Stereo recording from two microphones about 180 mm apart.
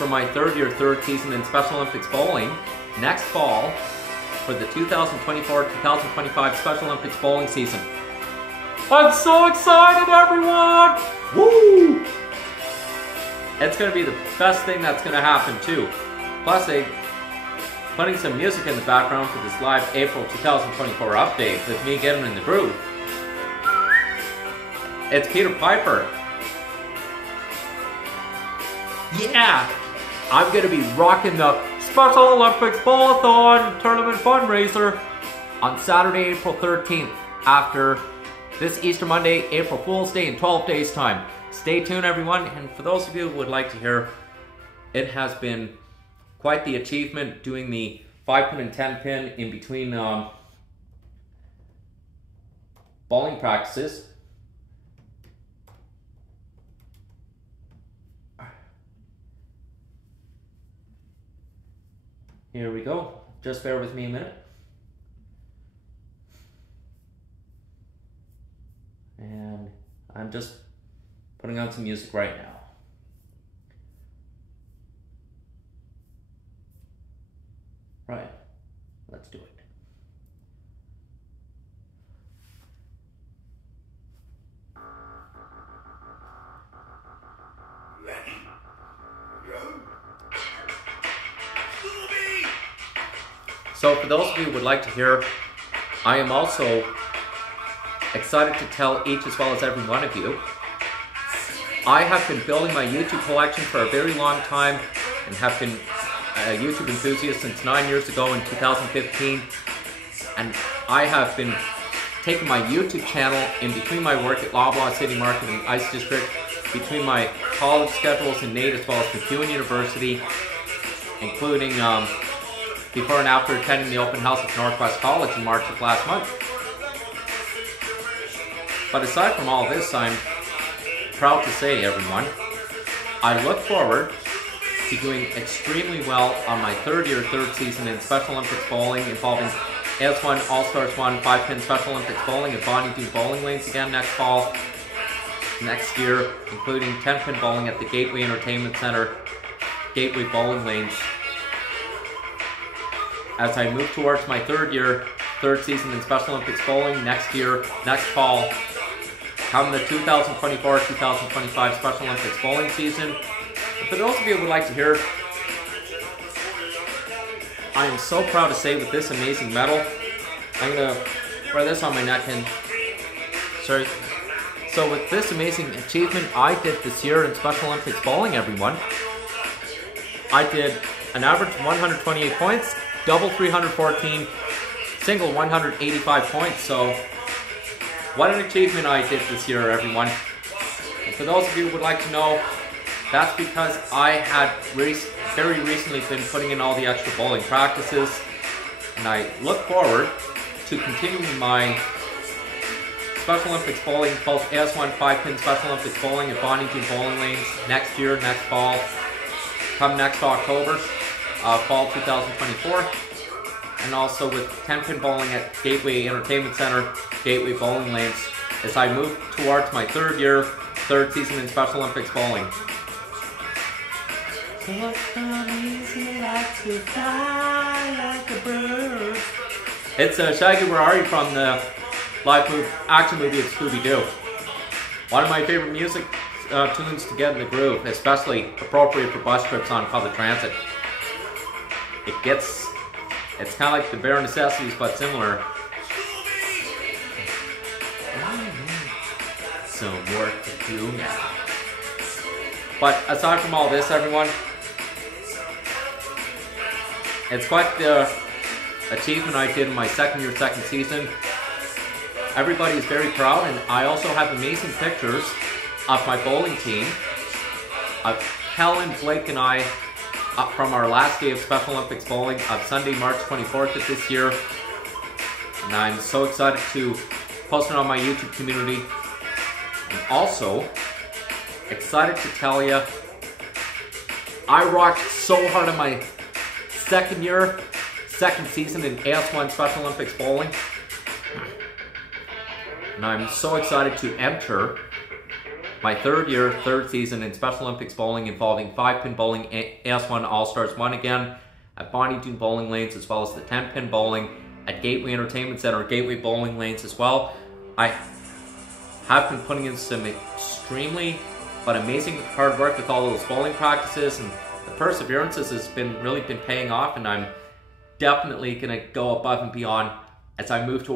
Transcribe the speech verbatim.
for my third year, third season in Special Olympics bowling next fall for the two thousand twenty-four two thousand twenty-five Special Olympics bowling season. I'm so excited, everyone! Woo! It's going to be the best thing that's going to happen too. Plus, they putting some music in the background for this live April two thousand twenty-four update with me getting in the groove. It's Peter Piper. Yeah! I'm going to be rocking the Special Olympics Bowl-a-thon Tournament Fundraiser on Saturday, April thirteenth, after this Easter Monday, April Fool's Day in twelve days time. Stay tuned, everyone, and for those of you who would like to hear, it has been quite the achievement doing the five pin and ten pin in between um, bowling practices. Here we go. Just bear with me a minute. And I'm just putting on some music right now. Right. Let's do it. So for those of you who would like to hear, I am also excited to tell each as well as every one of you, I have been building my YouTube collection for a very long time and have been a YouTube enthusiast since nine years ago in two thousand fifteen, and I have been taking my YouTube channel in between my work at Loblaw City Market in the Ice District, between my college schedules in Nate as well as MacEwan University, including um, before and after attending the open house at Northwest College in March of last month. But aside from all this, I'm proud to say, everyone, I look forward to doing extremely well on my third year, third season in Special Olympics bowling involving A S one, All-Stars one, five pin Special Olympics bowling at Bonnie Doon Bowling Lanes again next fall, next year, including ten pin bowling at the Gateway Entertainment Center, Gateway Bowling Lanes. As I move towards my third year, third season in Special Olympics bowling next year, next fall, come the two thousand twenty-four two thousand twenty-five Special Olympics bowling season. And for those of you who would like to hear, I am so proud to say with this amazing medal, I'm going to wear this on my neck and, sorry. So with this amazing achievement I did this year in Special Olympics bowling, everyone, I did an average one hundred twenty-eight points, double three hundred fourteen, single one hundred eighty-five points. So what an achievement I did this year, everyone. And for those of you who would like to know, that's because I had re very recently been putting in all the extra bowling practices, and I look forward to continuing my Special Olympics bowling, both A S one five pin Special Olympics bowling at Bonnie Jean Bowling Lanes next year, next fall, come next October, uh, fall two thousand twenty-four, and also with ten pin bowling at Gateway Entertainment Center, Gateway Bowling Lanes, as I move towards my third year, third season in Special Olympics bowling. So easy like to fly like a bird. It's uh, Shaggy, Where Are You from the live move, action movie of Scooby-Doo. One of my favorite music uh, tunes to get in the groove, especially appropriate for bus trips on public transit. It gets, it's kind of like the Bare Necessities, but similar. Some work to do now. But aside from all this, everyone, it's quite the achievement I did in my second year, second season. Everybody is very proud, and I also have amazing pictures of my bowling team, of Helen, Blake, and I up from our last day of Special Olympics bowling of Sunday, March twenty-fourth of this year. And I'm so excited to post it on my YouTube community. And also excited to tell you, I rocked so hard in my second year, second season in A S one Special Olympics bowling. And I'm so excited to enter my third year, third season in Special Olympics bowling involving five pin bowling, A S one All-Stars one again at Bonnie Jean Bowling Lanes, as well as the ten pin bowling at Gateway Entertainment Center, Gateway Bowling Lanes as well. I have been putting in some extremely but amazing hard work with all those bowling practices, and the perseverance has been really been paying off, and I'm definitely going to go above and beyond as I move towards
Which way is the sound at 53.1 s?
15° right (ahead or behind).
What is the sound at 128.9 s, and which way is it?
Speech, 5° left (ahead or behind).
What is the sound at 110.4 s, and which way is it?
Speech, 5° left (ahead or behind).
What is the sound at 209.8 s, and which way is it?
Speech, 5° left (ahead or behind).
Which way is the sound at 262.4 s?
5° left (ahead or behind).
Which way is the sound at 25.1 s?
5° left (ahead or behind).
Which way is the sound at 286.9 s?
5° left (ahead or behind).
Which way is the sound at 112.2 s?
5° left (ahead or behind).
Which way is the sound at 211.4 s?
5° left (ahead or behind).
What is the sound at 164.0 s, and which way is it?
Speech, centre (ahead or behind).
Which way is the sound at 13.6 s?
5° left (ahead or behind).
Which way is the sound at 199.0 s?
5° left (ahead or behind).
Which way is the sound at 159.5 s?
5° left (ahead or behind).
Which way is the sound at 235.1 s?
5° left (ahead or behind).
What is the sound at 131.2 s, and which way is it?
Speech, 5° left (ahead or behind).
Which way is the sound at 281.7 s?
5° left (ahead or behind).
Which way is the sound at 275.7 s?
5° left (ahead or behind).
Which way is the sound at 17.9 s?
5° left (ahead or behind).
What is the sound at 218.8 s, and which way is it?
Speech, 5° left (ahead or behind).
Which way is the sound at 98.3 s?
5° left (ahead or behind).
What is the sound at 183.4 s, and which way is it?
Speech, 5° left (ahead or behind).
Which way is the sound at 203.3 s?
5° left (ahead or behind).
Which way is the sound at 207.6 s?
5° left (ahead or behind).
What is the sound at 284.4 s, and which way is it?
Speech, 5° left (ahead or behind).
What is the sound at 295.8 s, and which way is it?
Speech, 5° left (ahead or behind).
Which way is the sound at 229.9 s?
5° left (ahead or behind).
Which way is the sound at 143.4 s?
5° left (ahead or behind).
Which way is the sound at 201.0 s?
5° left (ahead or behind).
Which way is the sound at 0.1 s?
5° left (ahead or behind).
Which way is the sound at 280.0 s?
5° left (ahead or behind).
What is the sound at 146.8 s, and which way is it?
Speech, 5° left (ahead or behind).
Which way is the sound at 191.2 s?
5° left (ahead or behind).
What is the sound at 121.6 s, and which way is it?
Speech, 5° left (ahead or behind).